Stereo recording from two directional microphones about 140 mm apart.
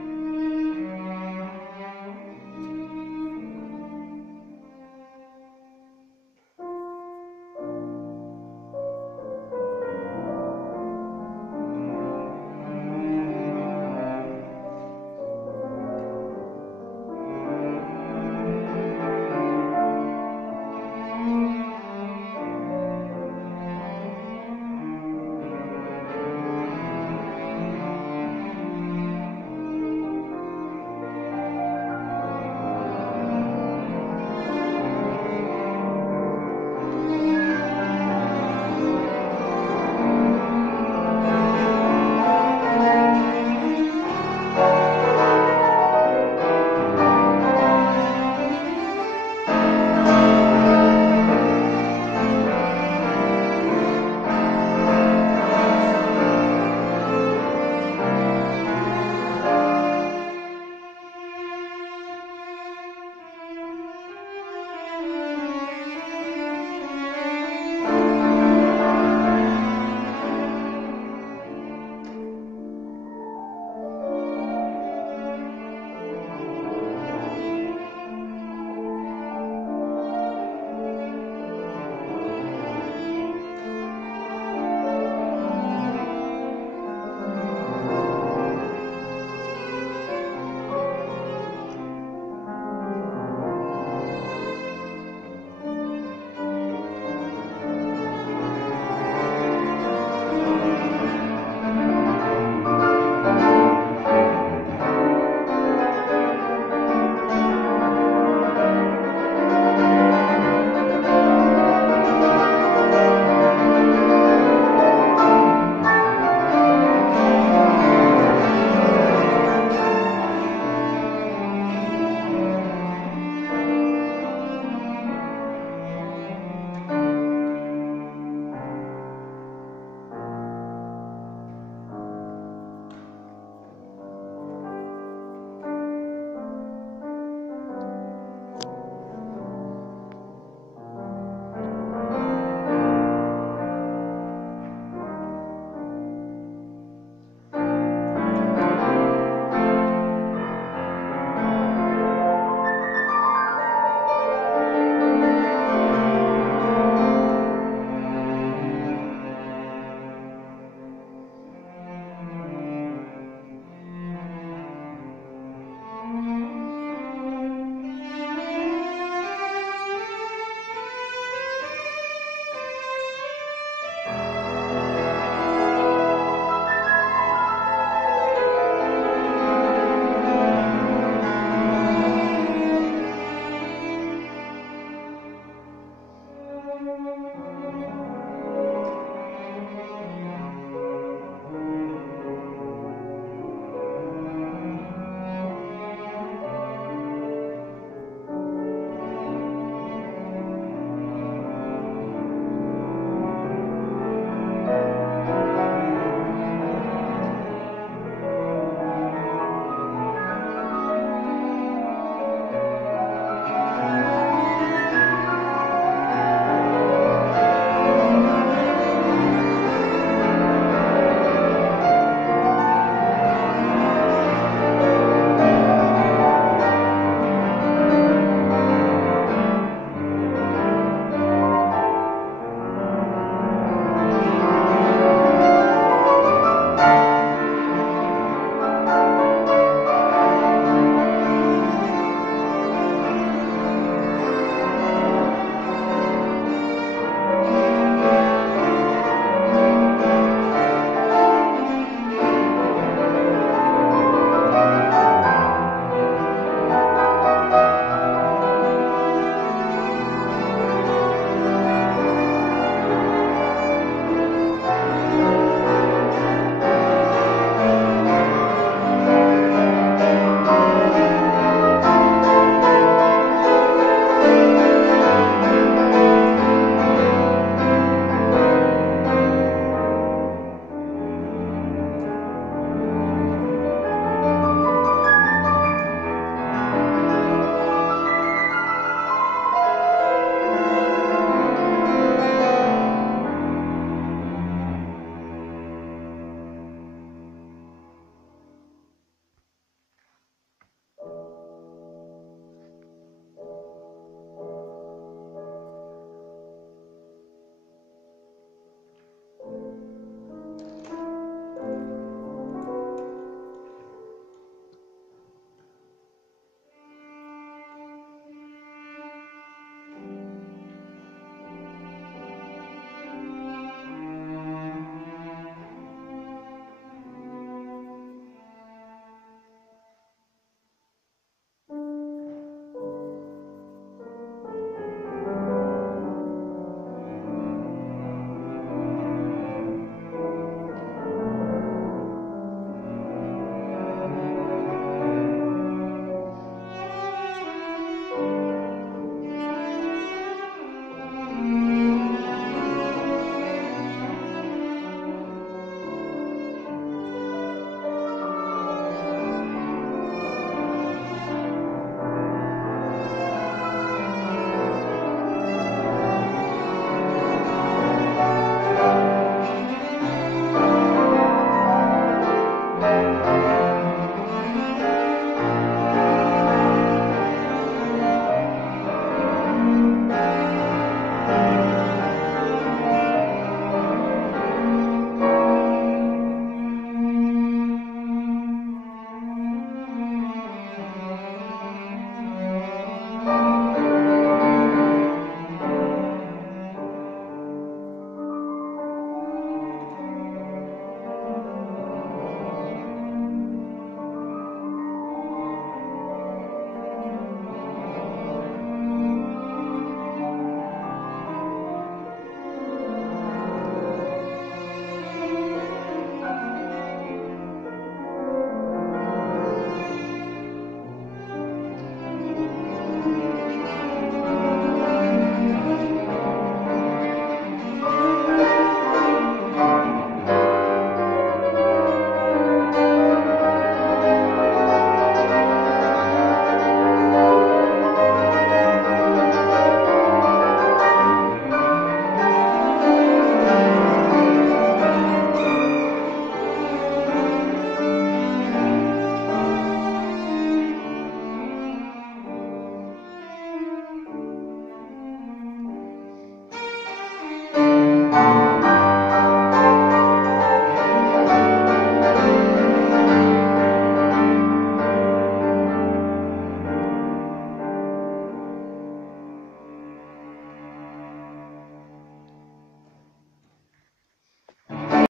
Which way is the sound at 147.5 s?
15° left (ahead or behind).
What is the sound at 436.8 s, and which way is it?
Music, 20° left (ahead or behind).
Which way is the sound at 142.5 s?
20° left (ahead or behind).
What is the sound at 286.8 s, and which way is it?
Music, 5° right (ahead or behind).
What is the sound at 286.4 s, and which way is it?
Music, 15° left (ahead or behind).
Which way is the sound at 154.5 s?
25° left (ahead or behind).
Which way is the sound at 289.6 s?
20° left (ahead or behind).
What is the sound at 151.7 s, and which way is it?
Music, 20° left (ahead or behind).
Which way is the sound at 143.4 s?
35° left (ahead or behind).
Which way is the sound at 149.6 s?
20° left (ahead or behind).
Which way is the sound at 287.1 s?
15° left (ahead or behind).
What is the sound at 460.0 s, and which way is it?
Music, 25° left (ahead or behind).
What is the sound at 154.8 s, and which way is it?
Music, 10° left (ahead or behind).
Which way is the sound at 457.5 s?
20° left (ahead or behind).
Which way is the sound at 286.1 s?
Centre (ahead or behind).